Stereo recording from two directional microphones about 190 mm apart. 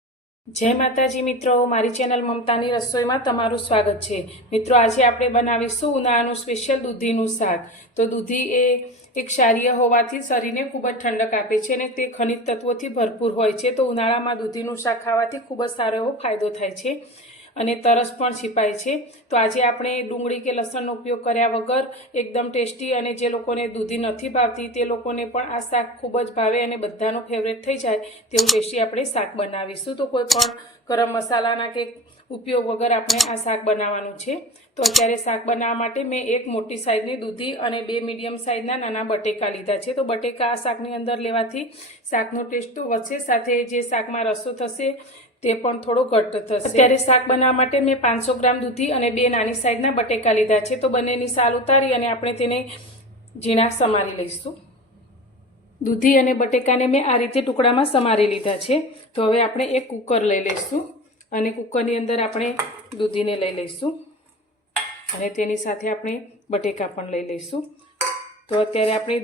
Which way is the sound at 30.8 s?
20° left (ahead or behind).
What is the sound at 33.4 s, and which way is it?
A woman's voice, 35° left (ahead or behind).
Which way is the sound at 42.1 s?
45° left (ahead or behind).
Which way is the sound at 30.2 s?
Centre (ahead or behind).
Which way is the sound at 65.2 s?
40° left (ahead or behind).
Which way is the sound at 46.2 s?
35° left (ahead or behind).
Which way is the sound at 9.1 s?
40° left (ahead or behind).